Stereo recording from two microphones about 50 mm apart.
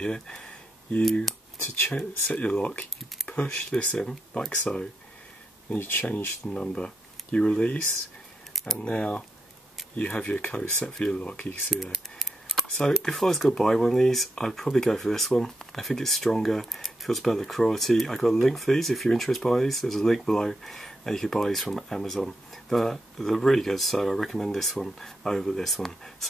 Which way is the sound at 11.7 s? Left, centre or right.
Centre.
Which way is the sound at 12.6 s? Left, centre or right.
Centre.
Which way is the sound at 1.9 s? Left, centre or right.
Left.